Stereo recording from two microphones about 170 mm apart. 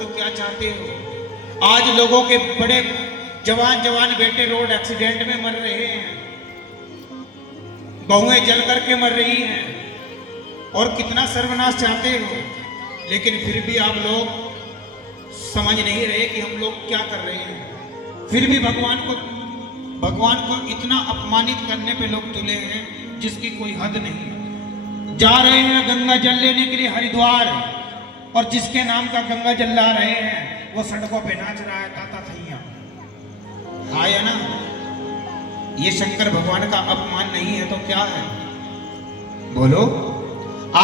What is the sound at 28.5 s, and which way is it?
A man's voice, 90° right.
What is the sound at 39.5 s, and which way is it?
A man's voice, 80° right.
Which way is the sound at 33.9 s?
90° right.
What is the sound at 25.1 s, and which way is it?
A man's voice, 90° right.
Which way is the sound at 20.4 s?
55° right (ahead or behind).